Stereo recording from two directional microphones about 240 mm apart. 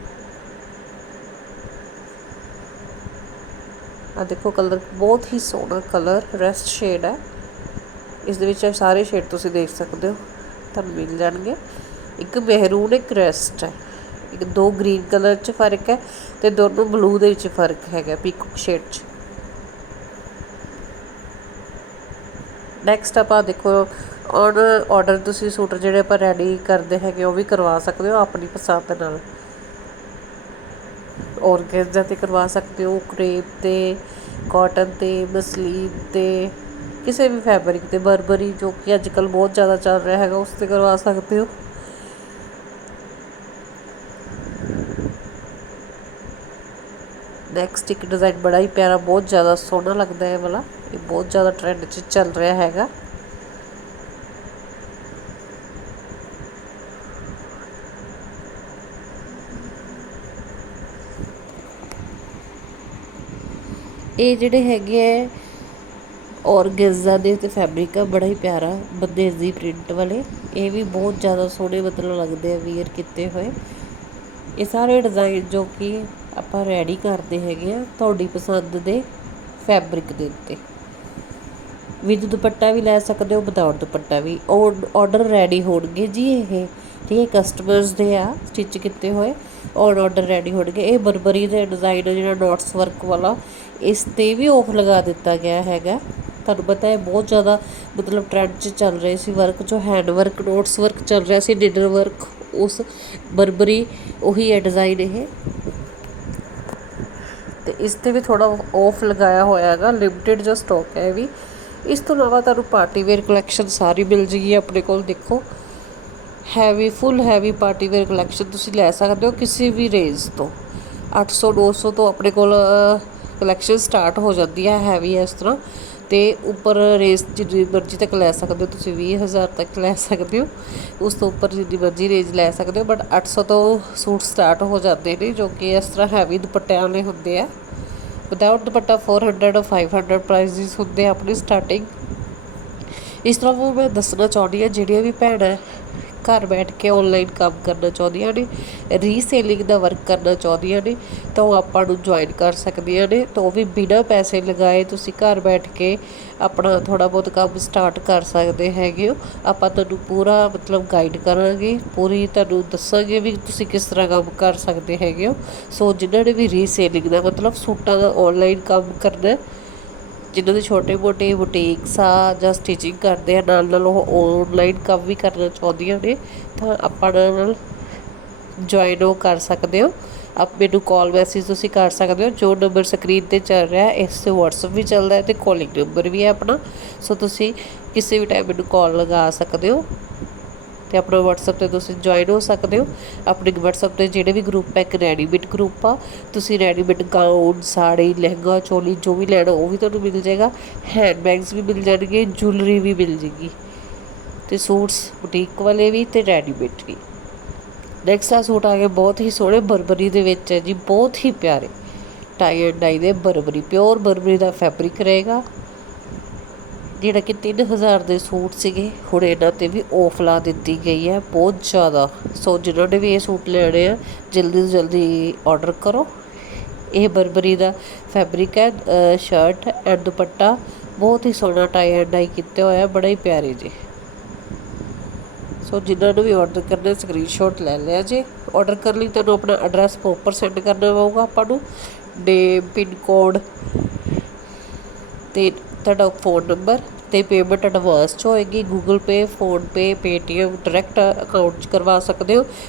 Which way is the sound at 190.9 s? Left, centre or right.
Right.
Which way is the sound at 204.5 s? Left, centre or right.
Right.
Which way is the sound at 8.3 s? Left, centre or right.
Right.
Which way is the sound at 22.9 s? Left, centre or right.
Right.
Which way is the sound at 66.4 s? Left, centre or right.
Right.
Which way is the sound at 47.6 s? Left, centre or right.
Right.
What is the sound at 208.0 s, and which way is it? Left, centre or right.
Speech, right.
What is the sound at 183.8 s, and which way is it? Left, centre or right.
Speech, right.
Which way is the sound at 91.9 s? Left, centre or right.
Right.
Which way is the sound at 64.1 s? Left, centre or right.
Right.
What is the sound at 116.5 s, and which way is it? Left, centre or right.
Speech, right.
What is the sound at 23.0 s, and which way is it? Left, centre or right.
A woman's voice, right.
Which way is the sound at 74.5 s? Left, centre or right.
Right.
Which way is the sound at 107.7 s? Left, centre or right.
Right.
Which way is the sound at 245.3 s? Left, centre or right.
Right.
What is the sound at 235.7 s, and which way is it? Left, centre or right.
A woman's voice, right.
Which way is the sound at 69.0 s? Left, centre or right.
Right.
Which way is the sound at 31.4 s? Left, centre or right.
Right.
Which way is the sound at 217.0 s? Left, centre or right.
Right.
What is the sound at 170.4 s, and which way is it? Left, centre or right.
A woman's voice, right.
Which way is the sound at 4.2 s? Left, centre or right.
Right.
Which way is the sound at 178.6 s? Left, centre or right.
Right.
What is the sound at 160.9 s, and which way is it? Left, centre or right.
A woman's voice, right.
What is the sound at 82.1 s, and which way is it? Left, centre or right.
A woman's voice, right.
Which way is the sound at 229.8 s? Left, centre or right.
Right.